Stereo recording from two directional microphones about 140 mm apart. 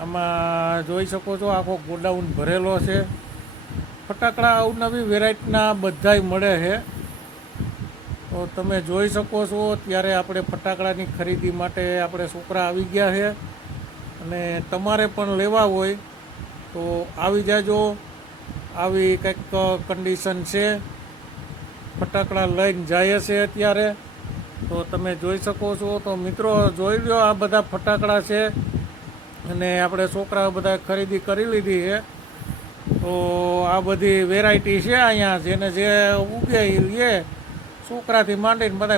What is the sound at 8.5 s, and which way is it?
Speech, 20° right (ahead or behind).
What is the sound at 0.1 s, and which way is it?
Speech, 15° right (ahead or behind).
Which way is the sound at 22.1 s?
20° right (ahead or behind).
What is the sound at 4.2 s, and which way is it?
Speech, 15° right (ahead or behind).